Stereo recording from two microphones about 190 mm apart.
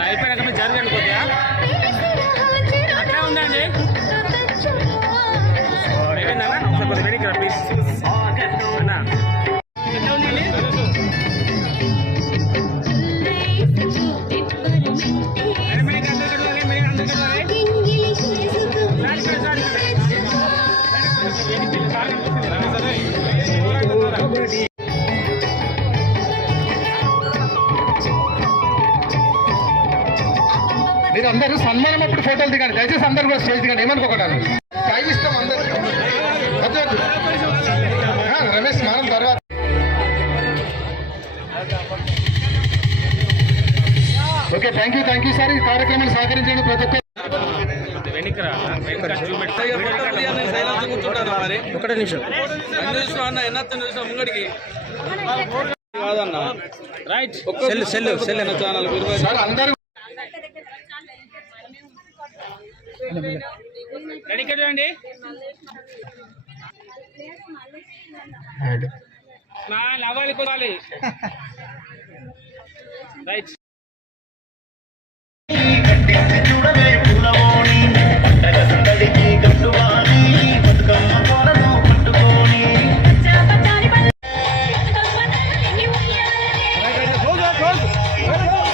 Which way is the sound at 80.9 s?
35° left (ahead or behind).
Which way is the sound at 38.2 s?
55° left (ahead or behind).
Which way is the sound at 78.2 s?
45° left (ahead or behind).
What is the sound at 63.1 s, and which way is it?
Speech, 25° right (ahead or behind).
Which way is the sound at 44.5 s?
55° left (ahead or behind).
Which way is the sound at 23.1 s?
40° left (ahead or behind).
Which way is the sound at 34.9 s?
55° left (ahead or behind).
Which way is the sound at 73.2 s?
45° left (ahead or behind).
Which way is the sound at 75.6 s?
65° left (ahead or behind).